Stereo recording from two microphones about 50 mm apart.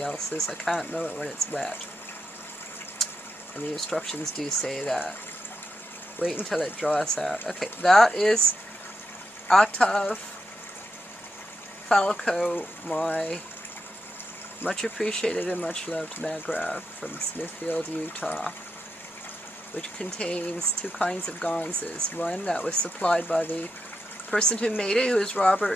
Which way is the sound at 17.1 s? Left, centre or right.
Left.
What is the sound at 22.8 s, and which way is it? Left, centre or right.
Speech, left.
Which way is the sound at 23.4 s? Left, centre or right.
Left.